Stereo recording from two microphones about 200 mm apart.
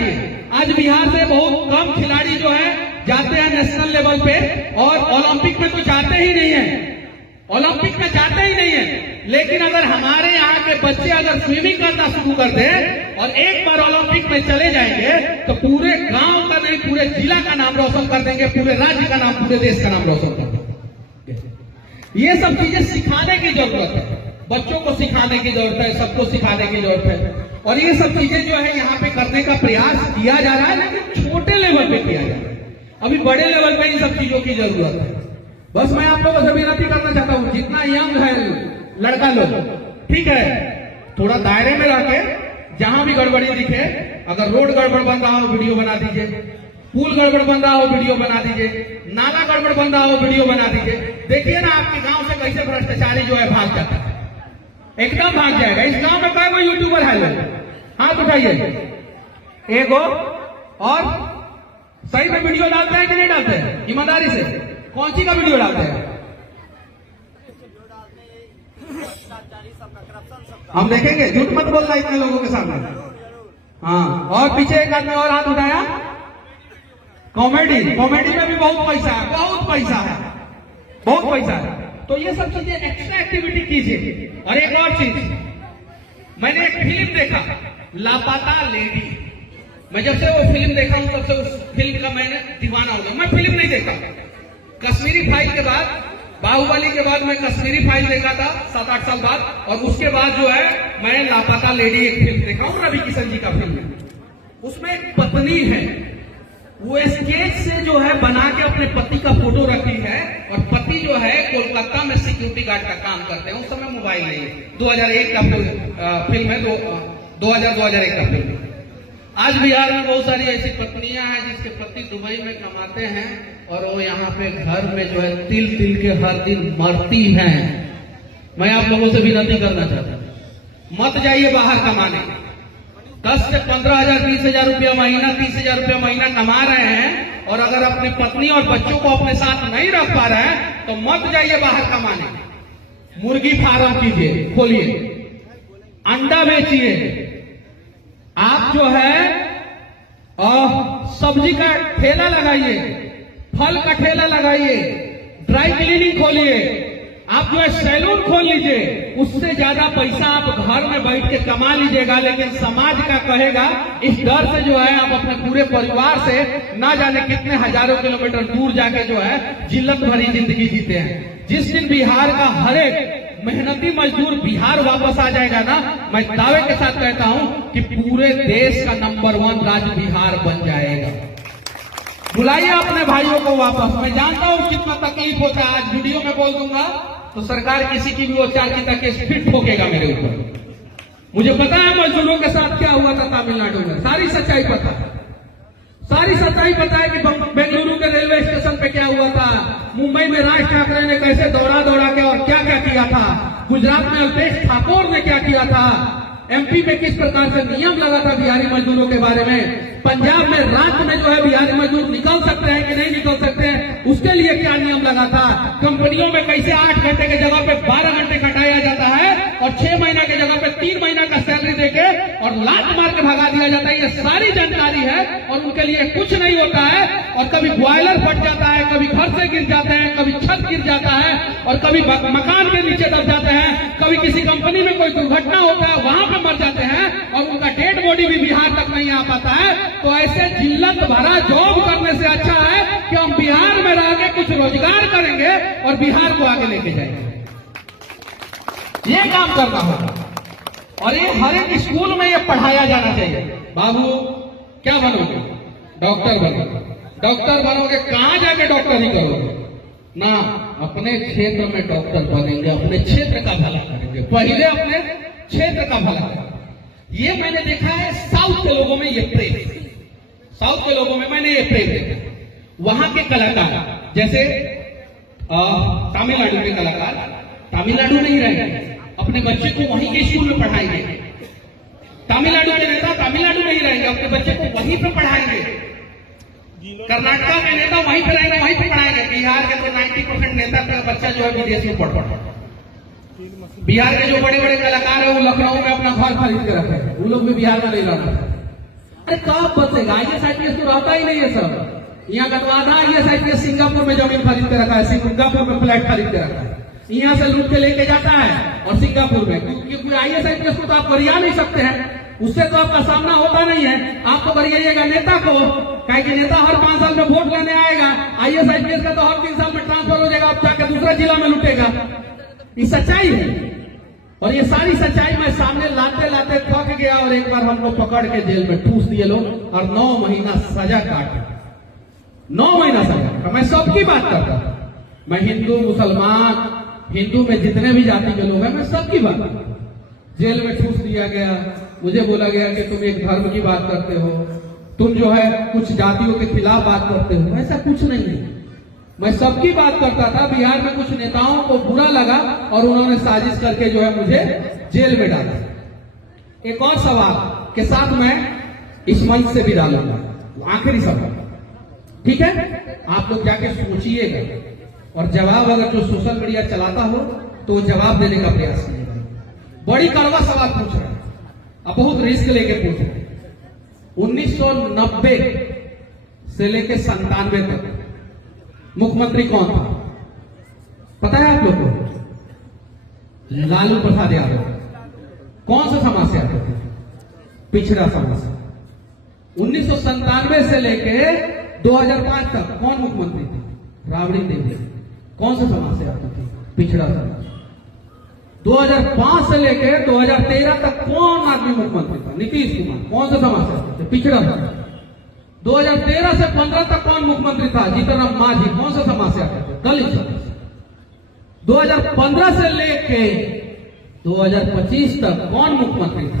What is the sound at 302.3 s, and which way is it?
A man's voice, 65° left (ahead or behind).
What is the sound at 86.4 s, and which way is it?
A man's voice, 60° left (ahead or behind).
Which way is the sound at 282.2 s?
55° left (ahead or behind).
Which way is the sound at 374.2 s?
65° left (ahead or behind).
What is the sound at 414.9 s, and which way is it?
A man's voice, 65° left (ahead or behind).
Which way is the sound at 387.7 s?
60° left (ahead or behind).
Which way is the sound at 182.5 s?
5° right (ahead or behind).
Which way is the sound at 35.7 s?
70° left (ahead or behind).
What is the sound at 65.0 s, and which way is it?
A man's voice, 20° right (ahead or behind).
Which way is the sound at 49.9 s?
60° left (ahead or behind).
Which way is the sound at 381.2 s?
55° left (ahead or behind).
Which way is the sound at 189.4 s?
60° left (ahead or behind).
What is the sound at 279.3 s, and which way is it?
Speech, 70° left (ahead or behind).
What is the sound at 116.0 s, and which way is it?
A man's voice, 65° left (ahead or behind).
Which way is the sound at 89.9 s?
60° left (ahead or behind).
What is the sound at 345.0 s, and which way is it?
Speech, 60° left (ahead or behind).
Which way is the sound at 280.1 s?
55° left (ahead or behind).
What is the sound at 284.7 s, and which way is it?
A man's voice, 60° left (ahead or behind).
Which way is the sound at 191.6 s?
60° left (ahead or behind).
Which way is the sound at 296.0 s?
60° left (ahead or behind).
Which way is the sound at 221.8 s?
70° left (ahead or behind).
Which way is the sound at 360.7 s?
65° left (ahead or behind).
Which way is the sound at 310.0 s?
65° left (ahead or behind).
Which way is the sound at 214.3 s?
65° left (ahead or behind).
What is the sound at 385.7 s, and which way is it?
A man's voice, 60° left (ahead or behind).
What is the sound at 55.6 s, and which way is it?
A man's voice, 70° left (ahead or behind).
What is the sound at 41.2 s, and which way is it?
A man's voice, 70° left (ahead or behind).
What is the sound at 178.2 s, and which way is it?
Speech, 60° left (ahead or behind).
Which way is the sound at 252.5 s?
20° left (ahead or behind).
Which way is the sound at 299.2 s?
65° left (ahead or behind).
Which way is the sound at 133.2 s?
60° left (ahead or behind).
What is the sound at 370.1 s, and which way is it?
Music, 60° left (ahead or behind).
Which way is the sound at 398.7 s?
65° left (ahead or behind).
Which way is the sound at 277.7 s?
50° left (ahead or behind).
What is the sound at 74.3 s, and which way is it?
A man's voice, 15° right (ahead or behind).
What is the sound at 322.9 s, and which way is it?
A man's voice, 60° left (ahead or behind).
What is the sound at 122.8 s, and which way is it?
A man's voice, 65° left (ahead or behind).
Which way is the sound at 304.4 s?
60° left (ahead or behind).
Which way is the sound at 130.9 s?
65° left (ahead or behind).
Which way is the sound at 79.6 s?
15° right (ahead or behind).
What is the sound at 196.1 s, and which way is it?
A man's voice, 65° left (ahead or behind).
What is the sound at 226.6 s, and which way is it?
A man's voice, 60° left (ahead or behind).